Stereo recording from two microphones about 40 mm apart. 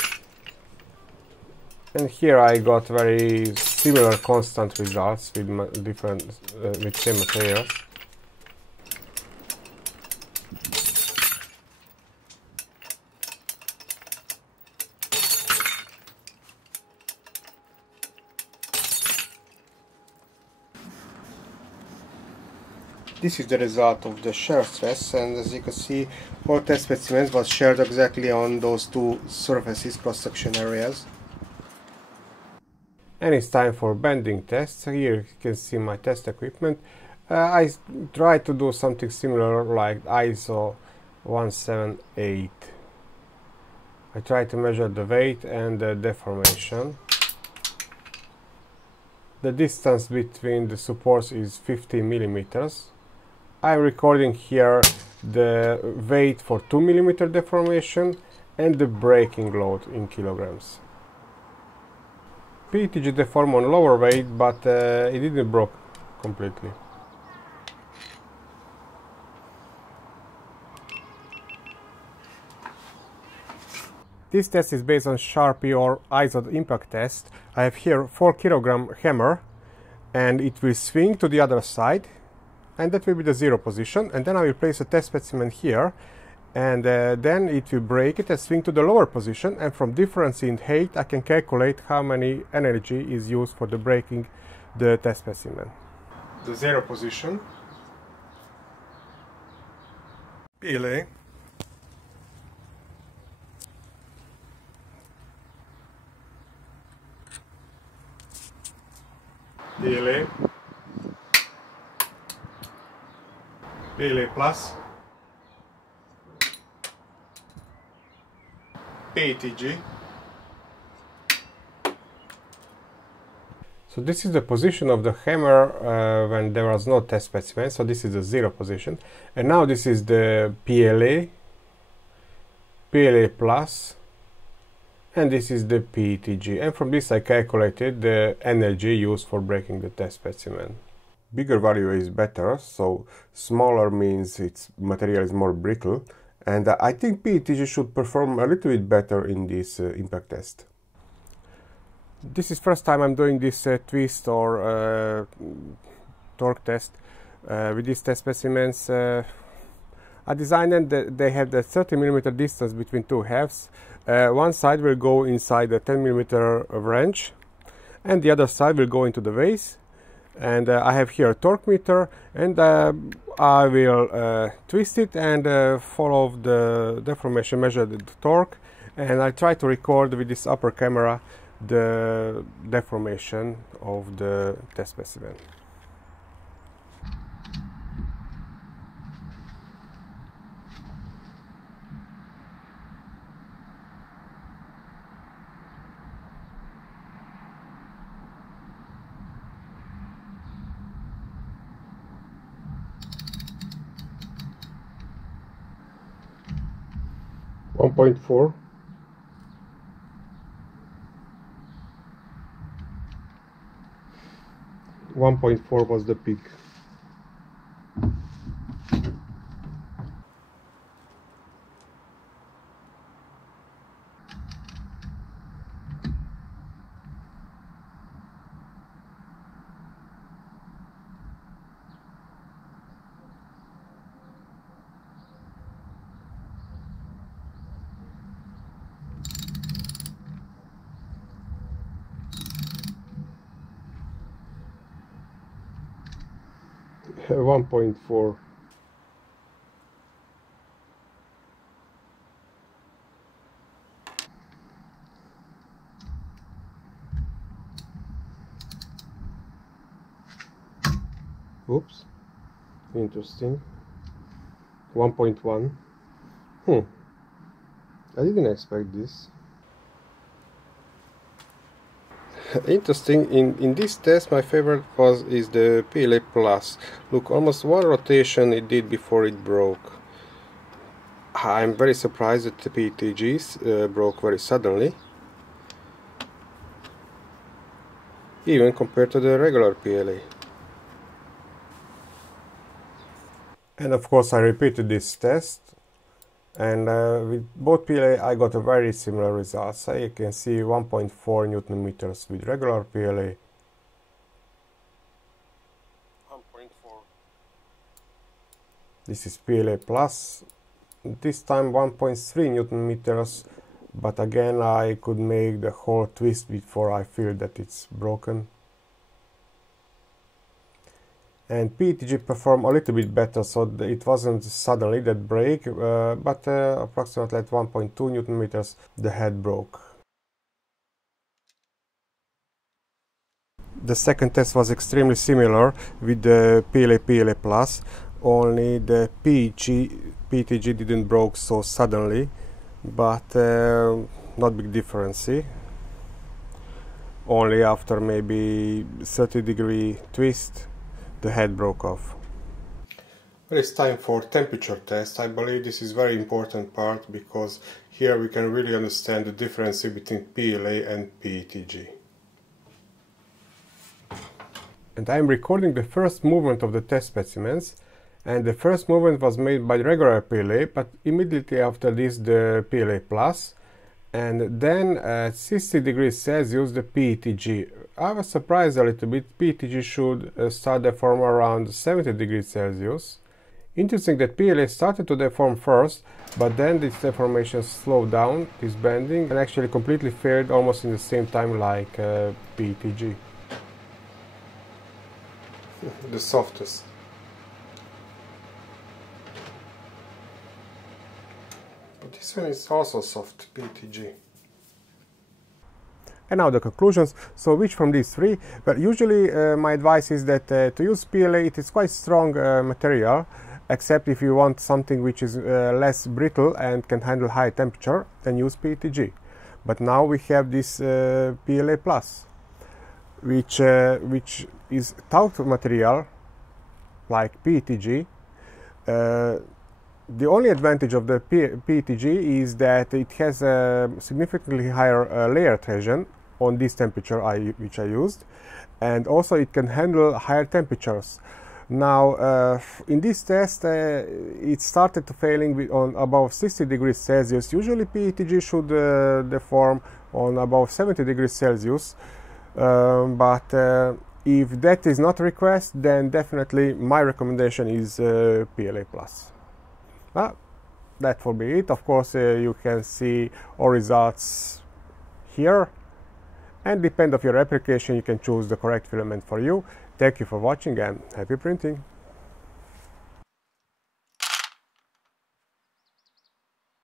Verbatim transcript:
And here I got very similar constant results with different uh, with same materials. This is the result of the shear stress, and as you can see, all test specimens was shared exactly on those two surfaces, cross-section areas. And it's time for bending tests. Here you can see my test equipment. Uh, I tried to do something similar like I S O one seven eight. I tried to measure the weight and the deformation. The distance between the supports is fifty millimeters. I'm recording here the weight for two millimeter deformation and the breaking load in kilograms. P E T G deformed on lower weight, but uh, it didn't broke completely. This test is based on Sharpie or I S O impact test. I have here four kilogram hammer, and it will swing to the other side, and that will be the zero position, and then I will place a test specimen here, and uh, then it will break it and swing to the lower position, and from difference in height I can calculate how many energy is used for the breaking the test specimen. The zero position, Pile, Pile, Pile plus, P E T G. So this is the position of the hammer uh, when there was no test specimen, so this is the zero position, and now this is the P L A, P L A plus, and this is the P E T G, and from this I calculated the energy used for breaking the test specimen. Bigger value is better, so smaller means its material is more brittle, and uh, I think P E T G should perform a little bit better in this uh, impact test. This is first time I'm doing this uh, twist or uh, torque test uh, with these test specimens. Uh, I designed them that they have the thirty millimeter distance between two halves. Uh, one side will go inside the ten millimeter wrench, and the other side will go into the vase. And uh, I have here a torque meter, and uh, I will uh, twist it and uh, follow the deformation, measure the torque, and I try to record with this upper camera the deformation of the test specimen. one point four. one point four was the peak. one point four. Oops, interesting. one point one. Hmm, I didn't expect this. Interesting, in, in this test my favorite was is the P L A Plus. Look, almost one rotation it did before it broke. I'm very surprised that the P T Gs uh, broke very suddenly, even compared to the regular P L A. And of course I repeated this test, and uh, with both P L A I got a very similar results. I can see one point four newton meters with regular P L A. one point four. This is P L A Plus. This time one point three newton meters, but again I could make the whole twist before I feel that it's broken. And P T G performed a little bit better, so it wasn't suddenly that break, uh, but uh, approximately at one point two newton meters the head broke. The second test was extremely similar with the P L A P L A Plus, only the P T G didn't broke so suddenly, but uh, not big difference, see? Only after maybe thirty degree twist the head broke off. Well, it's time for temperature test. I believe this is very important part because here we can really understand the difference between P L A and P T G. And I'm recording the first movement of the test specimens, and the first movement was made by the regular P L A, but immediately after this the P L A Plus, and then at sixty degrees Celsius the P T G. I was surprised a little bit. P T G should uh, start deform around seventy degrees Celsius. Interesting that P L A started to deform first, but then this deformation slowed down, this bending, and actually completely failed almost in the same time like uh, P T G. The softest. But this one is also soft, P T G. And now the conclusions. So which from these three? Well, usually uh, my advice is that uh, to use P L A, it is quite strong uh, material, except if you want something which is uh, less brittle and can handle high temperature, then use P T G. But now we have this uh, P L A Plus, which, uh, which is taut material like P T G. Uh, The only advantage of the P T G is that it has a significantly higher uh, layer adhesion on this temperature I, which I used, and also it can handle higher temperatures. Now uh, in this test uh, it started to failing with on above sixty degrees Celsius. Usually P T G should uh, deform on above seventy degrees Celsius, um, but uh, if that is not a request, then definitely my recommendation is uh, P L A Plus. Ah, that will be it. Of course uh, you can see all results here, and depending on your application you can choose the correct filament for you. Thank you for watching and happy printing!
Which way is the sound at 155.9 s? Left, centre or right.
Left.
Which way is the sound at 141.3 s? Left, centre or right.
Centre.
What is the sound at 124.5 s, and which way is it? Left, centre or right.
Speech, right.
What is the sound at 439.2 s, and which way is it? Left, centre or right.
Speech, left.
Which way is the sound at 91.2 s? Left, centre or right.
Left.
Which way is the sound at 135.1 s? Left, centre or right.
Right.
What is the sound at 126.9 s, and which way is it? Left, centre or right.
Speech, centre.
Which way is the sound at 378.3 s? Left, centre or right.
Centre.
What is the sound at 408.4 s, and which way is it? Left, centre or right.
Speech, centre.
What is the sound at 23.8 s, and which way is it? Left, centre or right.
Speech, centre.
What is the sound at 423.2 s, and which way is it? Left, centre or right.
Speech, centre.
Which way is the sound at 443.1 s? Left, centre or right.
Left.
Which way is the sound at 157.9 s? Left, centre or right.
Left.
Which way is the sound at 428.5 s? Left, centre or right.
Centre.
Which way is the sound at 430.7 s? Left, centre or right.
Left.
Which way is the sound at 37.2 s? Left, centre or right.
Right.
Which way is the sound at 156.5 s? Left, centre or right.
Left.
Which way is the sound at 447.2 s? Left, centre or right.
Left.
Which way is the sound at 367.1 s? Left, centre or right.
Right.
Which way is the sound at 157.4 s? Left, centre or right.
Left.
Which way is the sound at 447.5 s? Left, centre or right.
Centre.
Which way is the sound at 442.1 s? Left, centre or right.
Centre.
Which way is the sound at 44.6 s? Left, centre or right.
Centre.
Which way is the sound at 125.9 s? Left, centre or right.
Right.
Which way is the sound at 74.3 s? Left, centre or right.
Left.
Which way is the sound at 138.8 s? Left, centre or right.
Centre.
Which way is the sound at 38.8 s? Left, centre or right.
Centre.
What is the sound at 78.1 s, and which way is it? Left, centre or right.
Speech, left.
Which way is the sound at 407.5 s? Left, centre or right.
Left.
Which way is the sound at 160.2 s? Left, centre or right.
Left.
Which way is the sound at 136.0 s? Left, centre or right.
Centre.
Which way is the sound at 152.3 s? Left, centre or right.
Left.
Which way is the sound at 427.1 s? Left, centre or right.
Left.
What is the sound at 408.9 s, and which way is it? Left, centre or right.
Speech, left.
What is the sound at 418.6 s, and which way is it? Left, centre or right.
Speech, left.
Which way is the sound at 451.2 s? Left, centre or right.
Centre.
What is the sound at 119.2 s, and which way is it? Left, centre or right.
Speech, centre.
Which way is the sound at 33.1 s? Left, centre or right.
Right.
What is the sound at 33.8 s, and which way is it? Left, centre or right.
Speech, centre.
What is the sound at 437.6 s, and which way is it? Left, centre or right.
Speech, centre.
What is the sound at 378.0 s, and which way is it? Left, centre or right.
Speech, right.